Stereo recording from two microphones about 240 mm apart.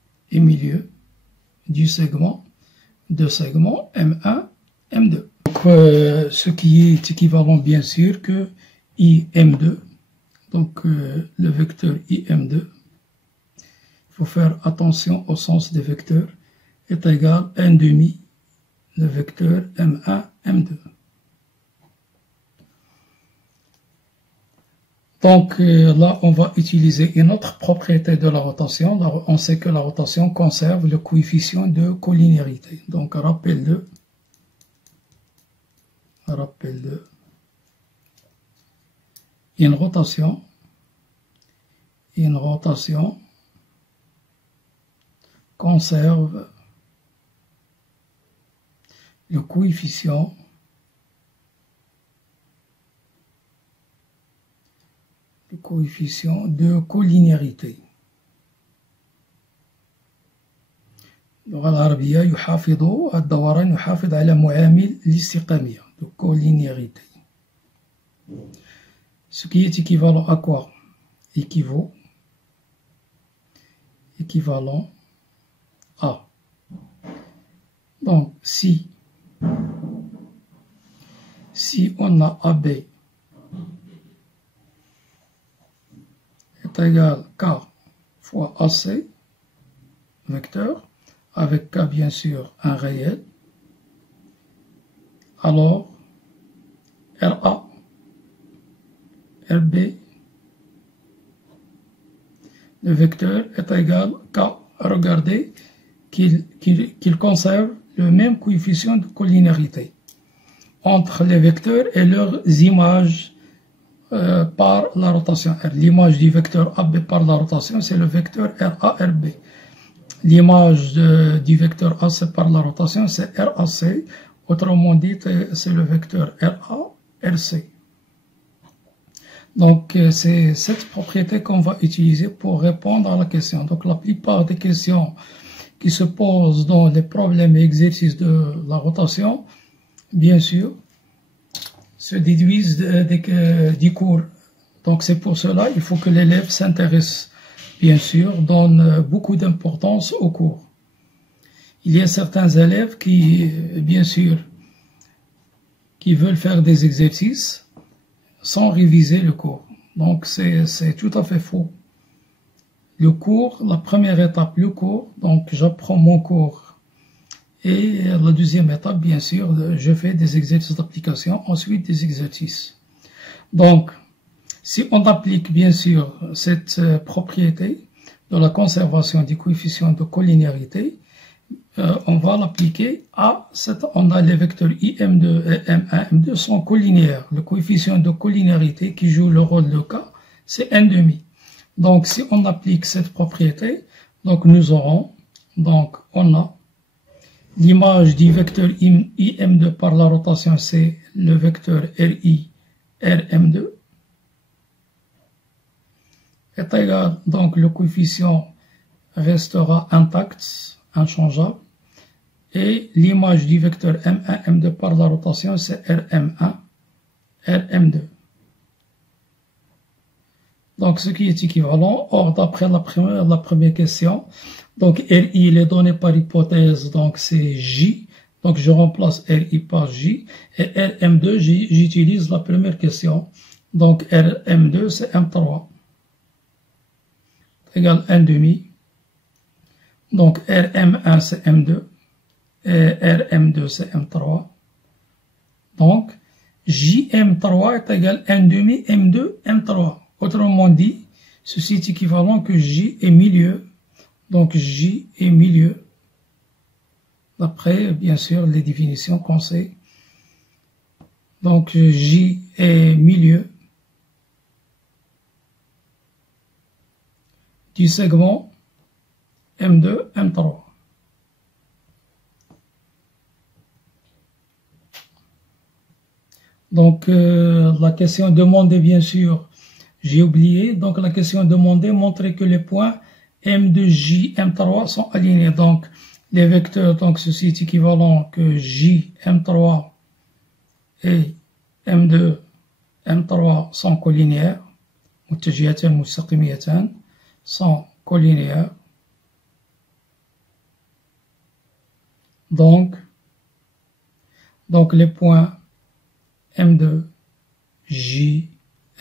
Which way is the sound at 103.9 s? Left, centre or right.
Left.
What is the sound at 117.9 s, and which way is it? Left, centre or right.
Speech, left.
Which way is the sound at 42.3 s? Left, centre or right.
Left.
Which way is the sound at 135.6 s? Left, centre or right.
Left.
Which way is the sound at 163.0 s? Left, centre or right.
Left.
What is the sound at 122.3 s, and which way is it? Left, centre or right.
Speech, left.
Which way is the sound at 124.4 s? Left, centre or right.
Left.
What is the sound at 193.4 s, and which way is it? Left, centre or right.
Speech, centre.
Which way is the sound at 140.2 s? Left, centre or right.
Left.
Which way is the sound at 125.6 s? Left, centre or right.
Left.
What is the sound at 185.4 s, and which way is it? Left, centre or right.
Speech, left.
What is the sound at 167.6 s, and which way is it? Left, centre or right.
Speech, left.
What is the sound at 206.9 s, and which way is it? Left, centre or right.
Speech, left.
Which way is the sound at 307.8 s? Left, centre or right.
Left.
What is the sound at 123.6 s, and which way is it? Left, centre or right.
Speech, left.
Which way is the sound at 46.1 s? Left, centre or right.
Left.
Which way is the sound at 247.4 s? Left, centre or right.
Left.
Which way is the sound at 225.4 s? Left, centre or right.
Left.